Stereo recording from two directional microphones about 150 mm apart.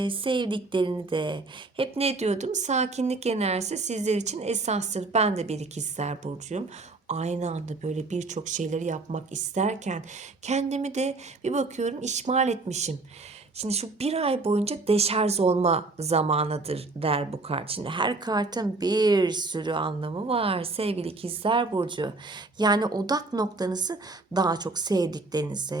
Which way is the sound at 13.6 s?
45° right (ahead or behind).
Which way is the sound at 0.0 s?
35° right (ahead or behind).